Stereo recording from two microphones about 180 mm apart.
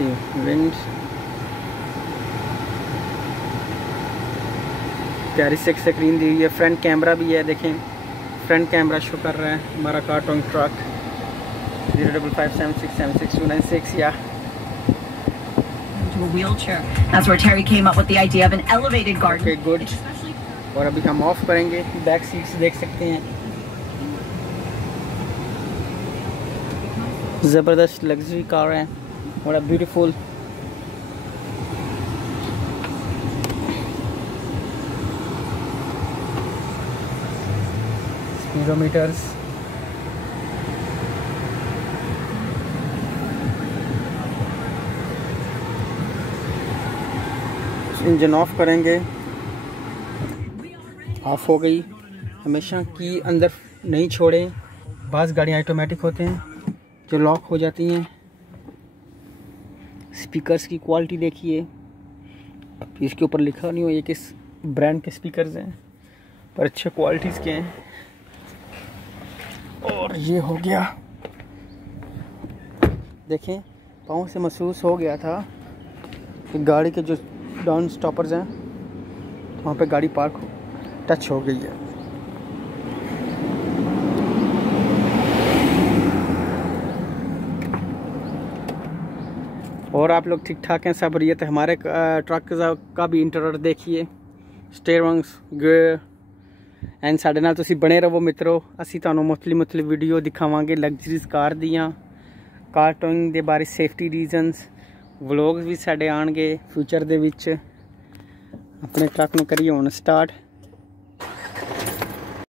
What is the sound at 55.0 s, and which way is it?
Speech, 10° right (ahead or behind).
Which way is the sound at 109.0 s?
30° left (ahead or behind).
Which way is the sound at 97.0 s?
5° right (ahead or behind).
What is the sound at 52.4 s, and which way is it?
Speech, 50° right (ahead or behind).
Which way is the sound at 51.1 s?
35° right (ahead or behind).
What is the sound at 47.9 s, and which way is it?
Speech, 10° right (ahead or behind).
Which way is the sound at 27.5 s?
65° left (ahead or behind).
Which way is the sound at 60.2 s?
5° right (ahead or behind).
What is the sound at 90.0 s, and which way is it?
Speech, 10° right (ahead or behind).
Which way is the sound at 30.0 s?
45° left (ahead or behind).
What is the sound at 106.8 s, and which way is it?
Speech, 25° right (ahead or behind).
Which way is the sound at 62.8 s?
5° right (ahead or behind).